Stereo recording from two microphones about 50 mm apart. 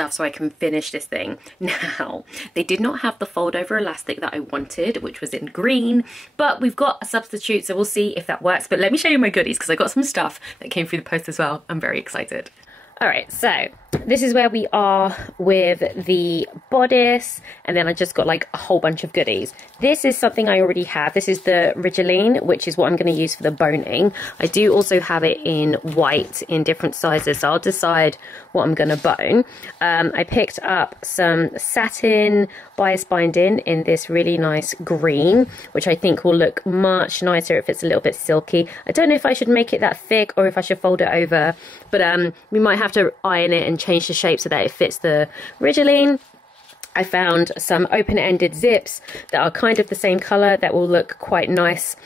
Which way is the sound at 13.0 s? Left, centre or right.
Left.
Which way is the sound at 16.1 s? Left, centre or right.
Left.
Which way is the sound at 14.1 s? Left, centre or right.
Left.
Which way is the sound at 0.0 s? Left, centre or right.
Centre.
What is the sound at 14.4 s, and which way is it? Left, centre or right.
Speech, left.